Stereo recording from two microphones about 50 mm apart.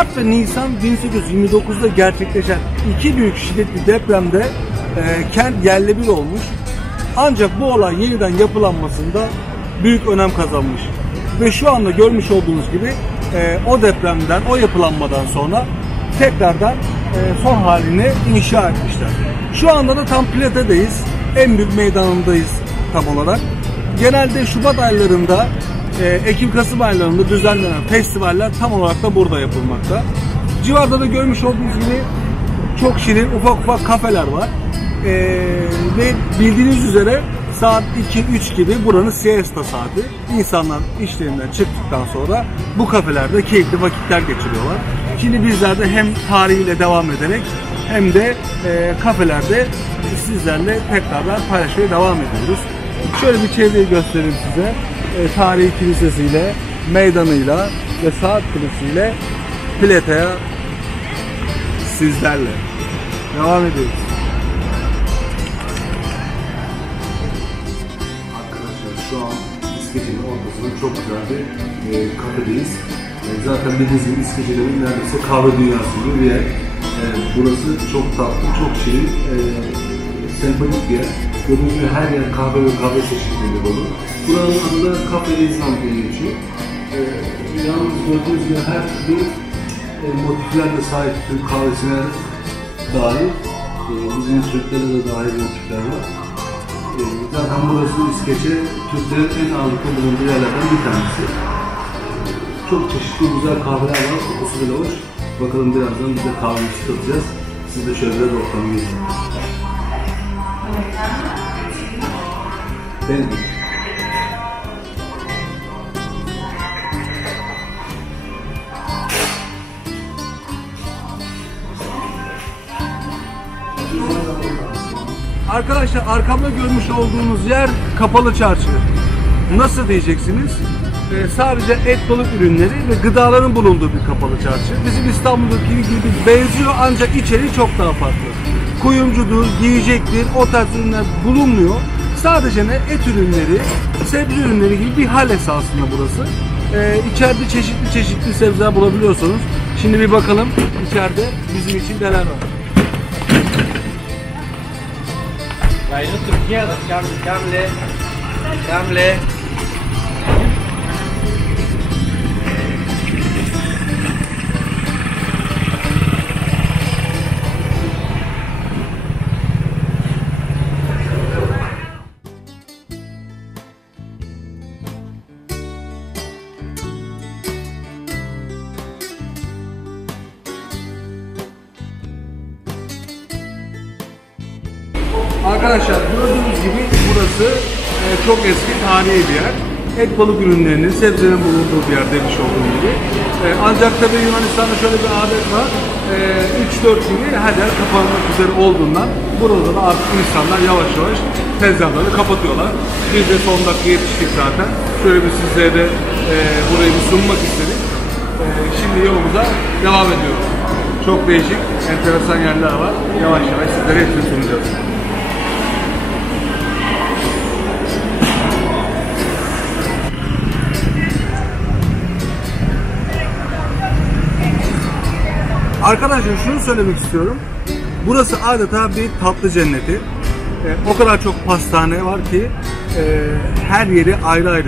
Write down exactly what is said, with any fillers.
ve Nisan bin sekiz yüz yirmi dokuz'da gerçekleşen iki büyük şiddetli depremde e, kent yerle bir olmuş. Ancak bu olay yeniden yapılanmasında büyük önem kazanmış. Ve şu anda görmüş olduğunuz gibi e, o depremden, o yapılanmadan sonra tekrardan e, son halini inşa etmişler. Şu anda da tam Plate'deyiz. En büyük meydanındayız tam olarak. Genelde Şubat aylarında, e, Ekim-Kasım aylarında düzenlenen festivaller tam olarak da burada yapılmakta. Civarda da görmüş olduğunuz gibi çok şirin ufak ufak kafeler var. E, ve bildiğiniz üzere saat iki üç gibi buranın siesta saati. İnsanlar işlerinden çıktıktan sonra bu kafelerde keyifli vakitler geçiriyorlar. Şimdi bizler de hem tarihiyle devam ederek hem de e, kafelerde sizlerle tekrardan paylaşmaya devam ediyoruz. Şöyle bir çevreyi göstereyim size. E, tarihi kilisesiyle, meydanıyla ve saat kulesiyle Plate'ya sizlerle devam ediyoruz. Arkadaşlar şu an İskece'nin ortasında çok güzel bir e, kafedeyiz. E, zaten dediğiniz gibi İskece'nin neredeyse kahve dünyası gibi bir yer. E, burası çok tatlı, çok şirin, e, sempatik bir yer. Gördüğünüz gibi her yer kahve ve kahve çeşitleri dolu. Buranın adı da Cafe Lezan diye geçiyor. E, yalnız gördüğünüz gibi her türlü e, motiflerle sahip Türk kahvesine dahil, e, bizim Türklere de dahil motifler var. E, zaten burası İskeçe, Türklerin en ağırlıklı bulunduğu yerlerden bir tanesi. E, çok çeşitli güzel kahveler var, kokusu bile hoş. Bakalım birazdan biz de kahvemizi tatacağız. Siz de şöyle bir ortamı gezin. Ben Arkadaşlar arkamda görmüş olduğunuz yer kapalı çarşı. Nasıl diyeceksiniz? Ee, sadece et balık ürünleri ve gıdaların bulunduğu bir kapalı çarşı. Bizim İstanbul'daki gibi benziyor ancak içeriği çok daha farklı. Kuyumcudur, giyecektir, o tarz ürünler bulunmuyor. Sadece ne? Et ürünleri, sebze ürünleri gibi bir hal esasında burası. Ee, içeride çeşitli çeşitli sebzeler bulabiliyorsunuz. Şimdi bir bakalım içeride bizim için neler var. Vai no Turquia, Camle, Camle. Arkadaşlar gördüğünüz gibi burası e, çok eski tarihi bir yer. Et balık ürünlerinin, sebzelerin bulunduğu bir yer demiş olduğum gibi. E, ancak tabii Yunanistan'da şöyle bir adet var. üç dört gibi her yer kapanmak üzere olduğundan burada da artık insanlar yavaş yavaş tezgahları kapatıyorlar. Biz de son dakika yetiştik zaten. Şöyle bir sizlere de e, burayı bir sunmak istedik. E, şimdi yolumuza devam ediyoruz. Çok değişik, enteresan yerler var. Yavaş yavaş sizlere hepsini sunacağız. Arkadaşlar şunu söylemek istiyorum. Burası adeta bir tatlı cenneti. E, o kadar çok pastane var ki e, her yeri ayrı ayrı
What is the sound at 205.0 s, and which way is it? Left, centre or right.
A man's voice, centre.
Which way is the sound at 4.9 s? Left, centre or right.
Centre.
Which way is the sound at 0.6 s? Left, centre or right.
Centre.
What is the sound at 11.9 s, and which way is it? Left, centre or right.
Speech, centre.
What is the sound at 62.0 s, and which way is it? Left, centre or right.
Speech, centre.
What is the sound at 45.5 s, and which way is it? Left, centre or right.
Speech, centre.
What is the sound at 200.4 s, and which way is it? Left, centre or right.
Speech, centre.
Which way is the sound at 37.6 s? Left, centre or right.
Left.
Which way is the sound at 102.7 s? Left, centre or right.
Centre.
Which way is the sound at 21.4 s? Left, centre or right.
Centre.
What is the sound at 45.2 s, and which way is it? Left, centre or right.
Speech, left.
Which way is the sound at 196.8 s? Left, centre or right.
Centre.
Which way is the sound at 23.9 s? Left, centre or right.
Centre.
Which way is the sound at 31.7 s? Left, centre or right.
Centre.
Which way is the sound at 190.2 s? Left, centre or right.
Centre.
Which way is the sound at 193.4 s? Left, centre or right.
Centre.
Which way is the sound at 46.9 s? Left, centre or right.
Centre.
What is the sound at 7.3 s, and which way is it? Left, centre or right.
Speech, centre.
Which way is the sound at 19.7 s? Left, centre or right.
Right.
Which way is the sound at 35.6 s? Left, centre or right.
Centre.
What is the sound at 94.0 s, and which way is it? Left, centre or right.
Speech, centre.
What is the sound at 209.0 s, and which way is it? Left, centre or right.
A man's voice, centre.